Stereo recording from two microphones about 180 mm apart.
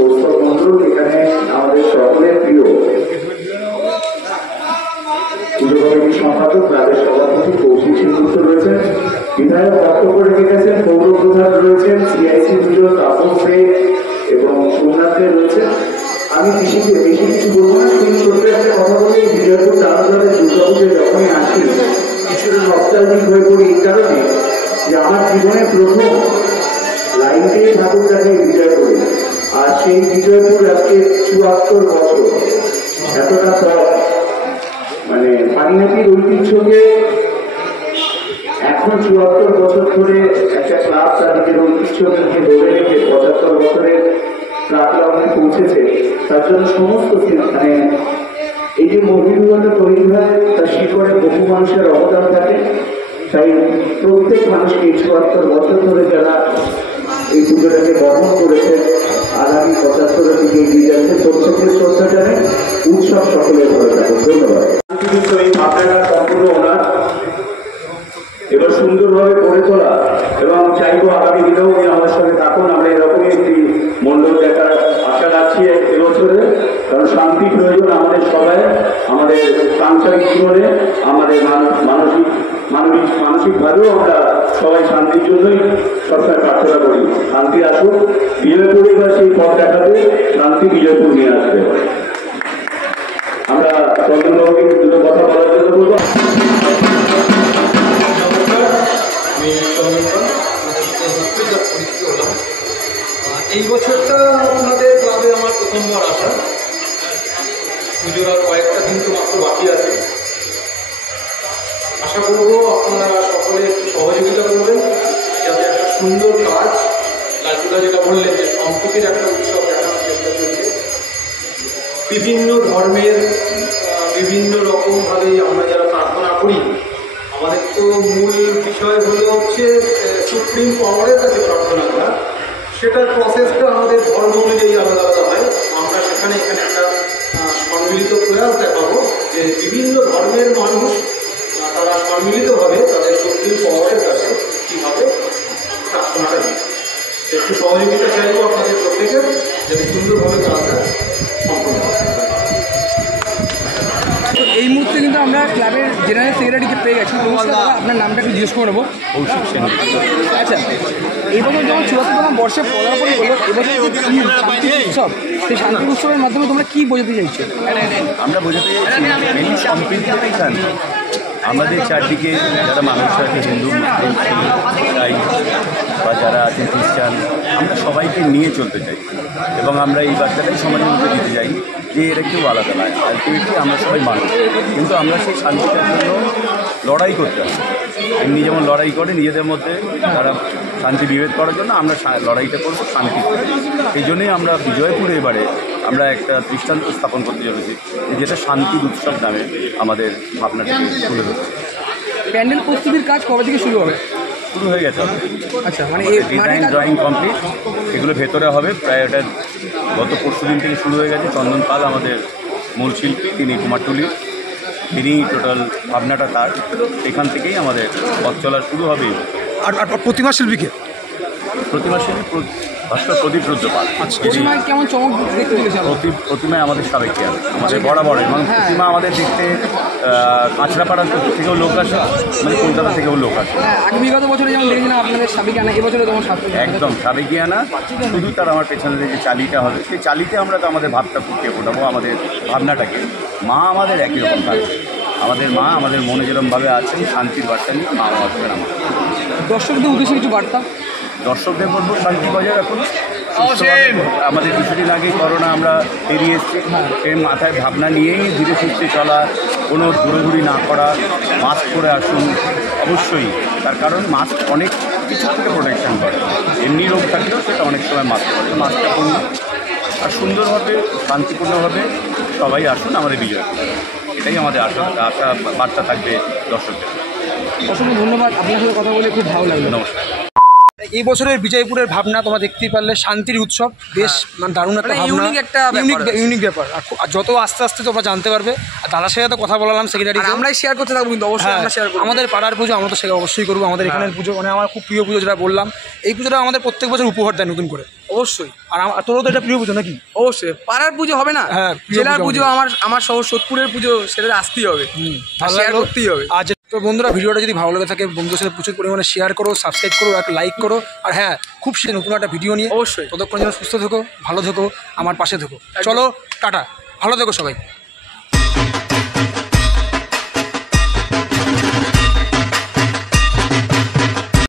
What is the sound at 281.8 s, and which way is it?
Speech, 10° right (ahead or behind).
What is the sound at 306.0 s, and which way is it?
Speech, 15° left (ahead or behind).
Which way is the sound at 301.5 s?
5° right (ahead or behind).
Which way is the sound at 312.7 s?
15° left (ahead or behind).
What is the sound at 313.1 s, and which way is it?
A man's voice, 5° right (ahead or behind).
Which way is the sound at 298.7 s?
5° right (ahead or behind).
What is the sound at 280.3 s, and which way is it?
Beep, centre (ahead or behind).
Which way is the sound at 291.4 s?
5° right (ahead or behind).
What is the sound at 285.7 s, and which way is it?
Speech, 5° right (ahead or behind).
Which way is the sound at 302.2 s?
15° left (ahead or behind).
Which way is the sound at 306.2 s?
5° right (ahead or behind).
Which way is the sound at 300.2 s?
20° left (ahead or behind).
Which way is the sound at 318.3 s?
Centre (ahead or behind).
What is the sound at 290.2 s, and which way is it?
A man's voice, 20° left (ahead or behind).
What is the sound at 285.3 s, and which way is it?
A man's voice, 10° left (ahead or behind).